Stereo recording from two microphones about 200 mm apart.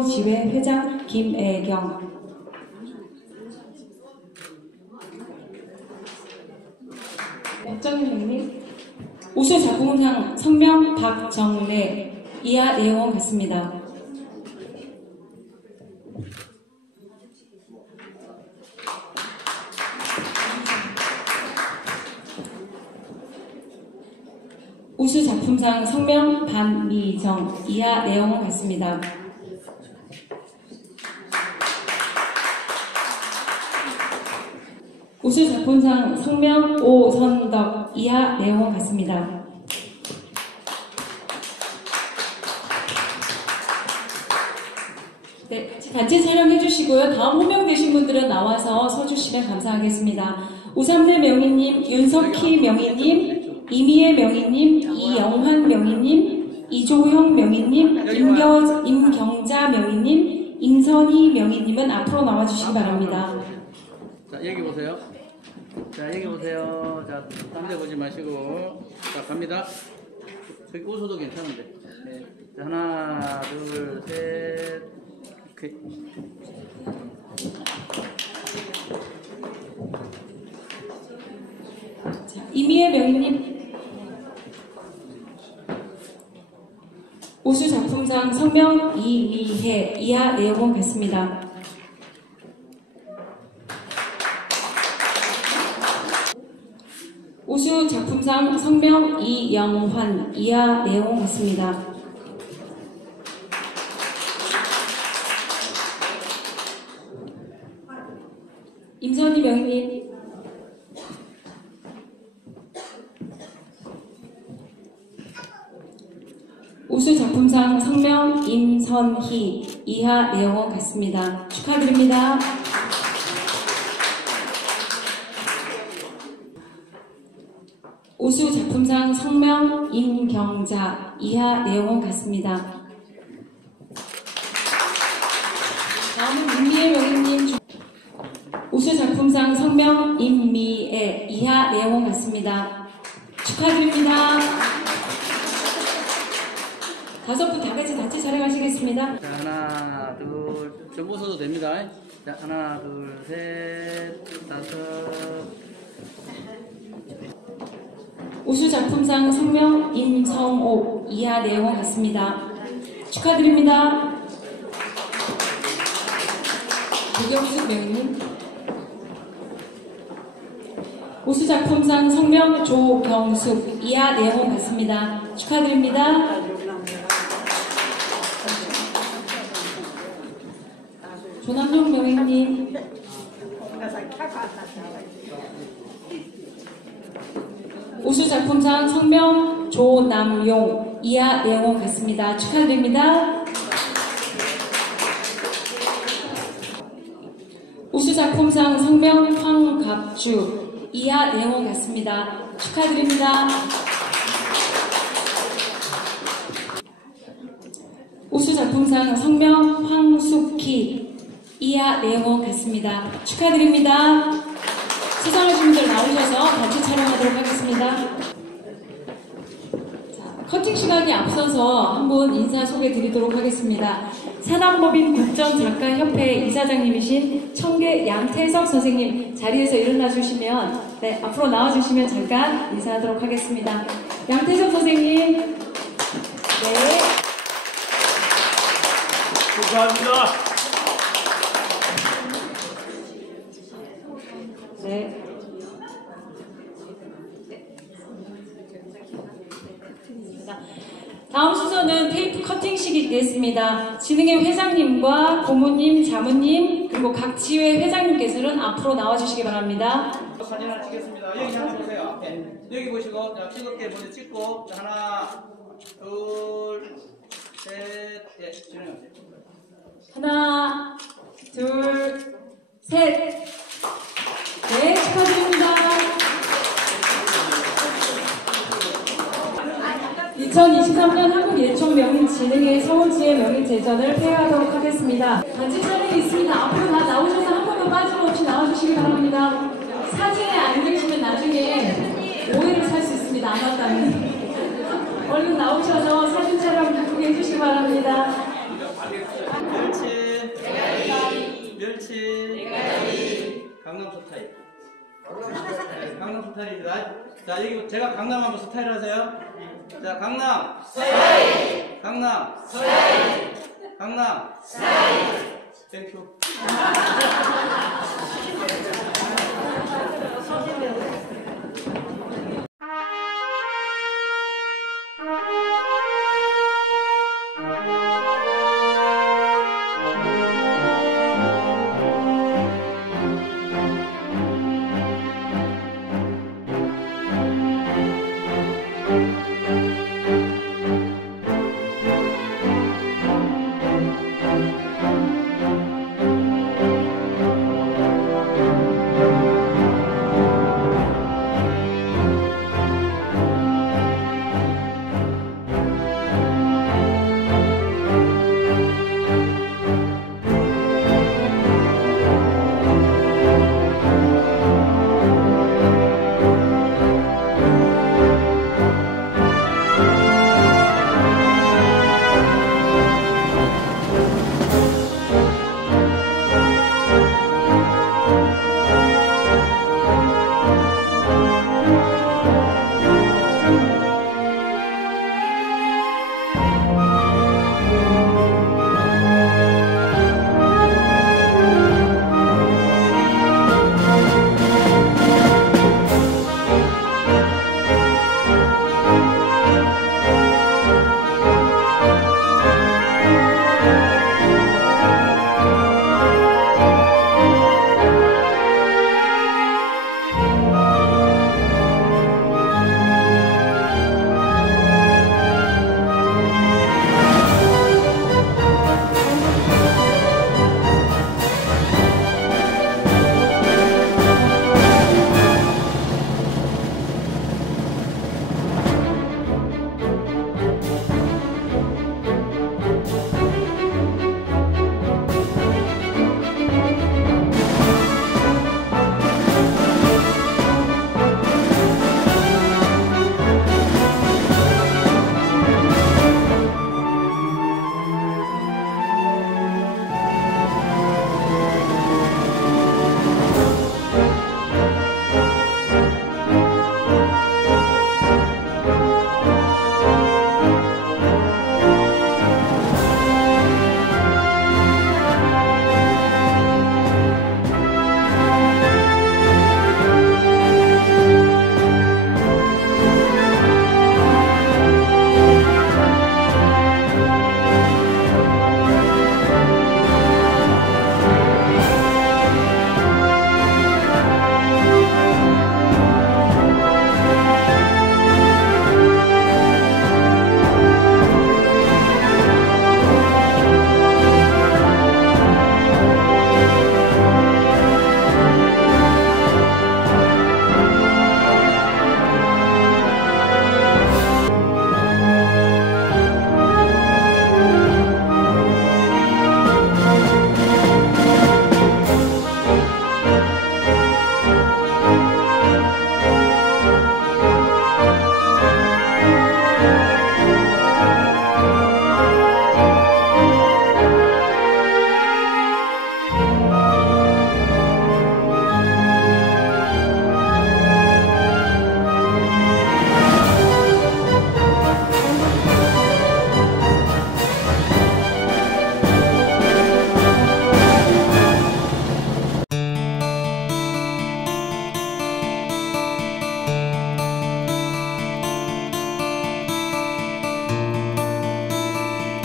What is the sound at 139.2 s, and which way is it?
A woman's voice, 25° left (ahead or behind).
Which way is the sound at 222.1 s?
25° left (ahead or behind).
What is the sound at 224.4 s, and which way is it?
A woman's voice, 5° left (ahead or behind).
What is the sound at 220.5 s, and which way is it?
A woman's voice, 25° left (ahead or behind).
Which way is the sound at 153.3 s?
65° right (ahead or behind).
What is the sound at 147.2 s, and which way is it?
A woman's voice, 25° left (ahead or behind).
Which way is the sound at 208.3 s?
25° left (ahead or behind).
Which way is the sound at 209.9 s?
30° left (ahead or behind).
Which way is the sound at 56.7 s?
25° left (ahead or behind).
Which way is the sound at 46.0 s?
30° left (ahead or behind).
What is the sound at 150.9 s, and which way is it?
A man's voice, 65° right (ahead or behind).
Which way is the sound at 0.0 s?
30° left (ahead or behind).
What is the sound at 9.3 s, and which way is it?
A woman's voice, 30° left (ahead or behind).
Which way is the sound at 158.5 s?
25° left (ahead or behind).